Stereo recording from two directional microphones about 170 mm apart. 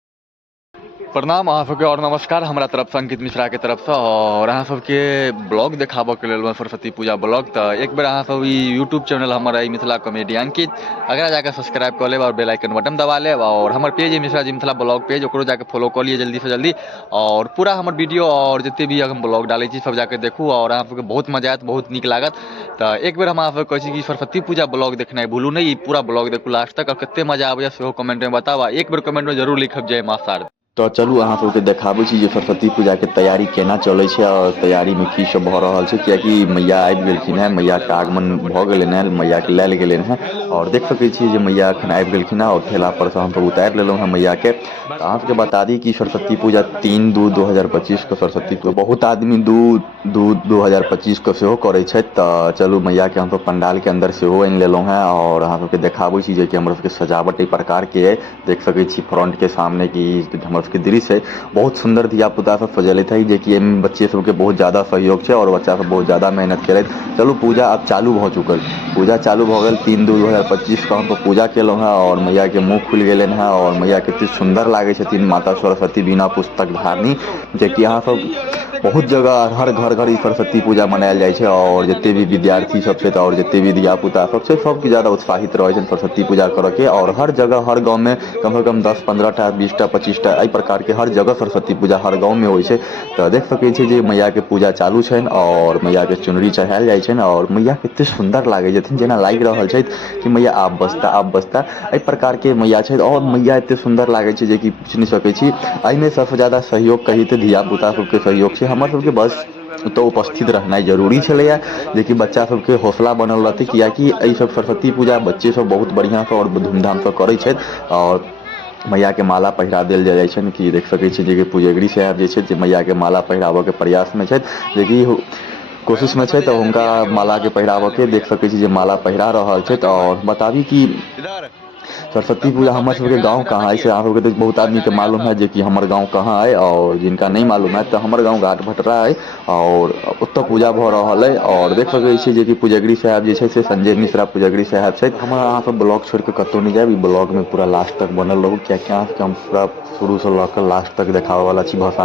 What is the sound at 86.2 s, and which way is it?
A man's voice, 20° left (ahead or behind).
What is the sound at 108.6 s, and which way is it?
A man's voice, 15° left (ahead or behind).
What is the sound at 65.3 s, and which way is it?
A man's voice, 15° left (ahead or behind).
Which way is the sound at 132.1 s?
25° left (ahead or behind).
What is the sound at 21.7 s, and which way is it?
A man's voice, centre (ahead or behind).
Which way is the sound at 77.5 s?
15° left (ahead or behind).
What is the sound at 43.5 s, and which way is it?
A man's voice, 20° left (ahead or behind).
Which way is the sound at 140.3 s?
25° left (ahead or behind).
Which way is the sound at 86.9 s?
20° left (ahead or behind).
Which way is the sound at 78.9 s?
20° left (ahead or behind).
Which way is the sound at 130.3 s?
25° left (ahead or behind).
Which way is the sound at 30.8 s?
30° left (ahead or behind).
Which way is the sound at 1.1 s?
5° right (ahead or behind).